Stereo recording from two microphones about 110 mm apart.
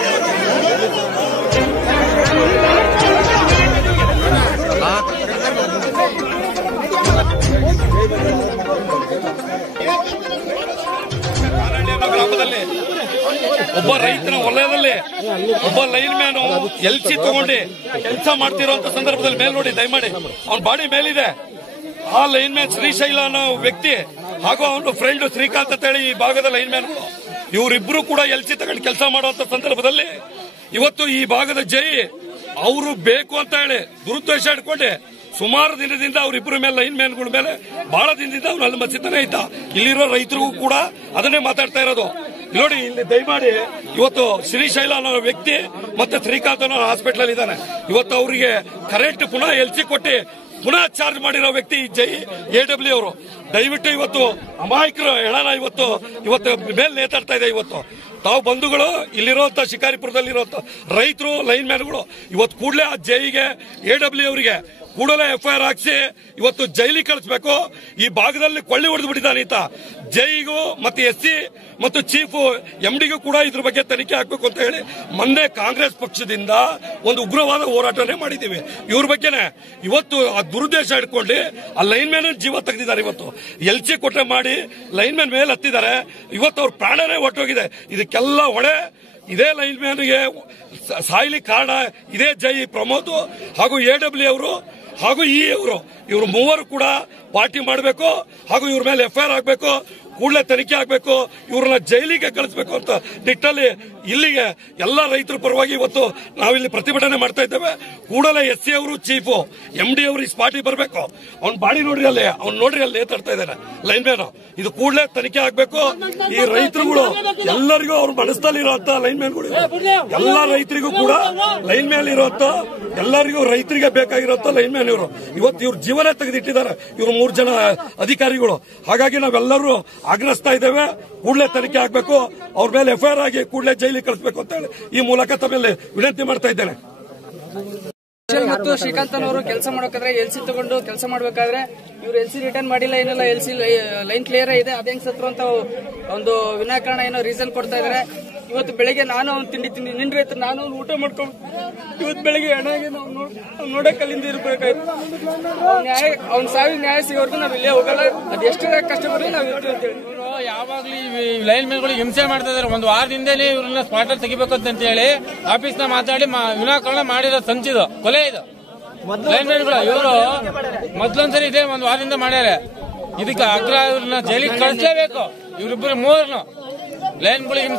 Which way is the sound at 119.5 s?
50° left (ahead or behind).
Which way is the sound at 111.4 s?
5° left (ahead or behind).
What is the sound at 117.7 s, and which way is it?
A man's voice, 20° left (ahead or behind).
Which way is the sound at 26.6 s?
5° left (ahead or behind).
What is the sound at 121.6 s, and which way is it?
A man's voice, 15° left (ahead or behind).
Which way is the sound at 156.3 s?
15° left (ahead or behind).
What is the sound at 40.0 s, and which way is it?
A man's voice, centre (ahead or behind).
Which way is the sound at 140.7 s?
15° left (ahead or behind).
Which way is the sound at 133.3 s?
15° left (ahead or behind).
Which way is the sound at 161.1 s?
5° right (ahead or behind).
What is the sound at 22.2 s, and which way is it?
A man's voice, 5° left (ahead or behind).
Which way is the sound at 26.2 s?
10° right (ahead or behind).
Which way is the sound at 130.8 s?
15° left (ahead or behind).